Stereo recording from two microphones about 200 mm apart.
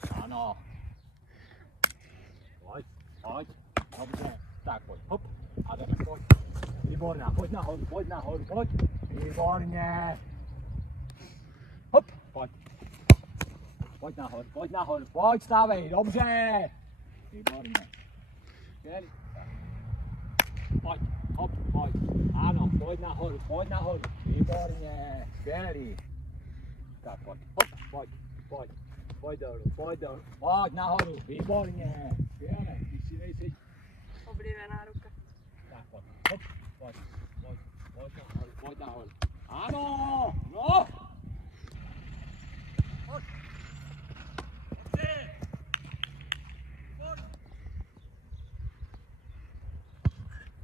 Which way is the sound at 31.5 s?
40° left (ahead or behind).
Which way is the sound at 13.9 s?
30° left (ahead or behind).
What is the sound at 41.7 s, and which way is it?
Vehicle, 30° left (ahead or behind).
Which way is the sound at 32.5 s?
45° left (ahead or behind).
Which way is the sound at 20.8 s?
30° left (ahead or behind).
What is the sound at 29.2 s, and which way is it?
Speech, 20° left (ahead or behind).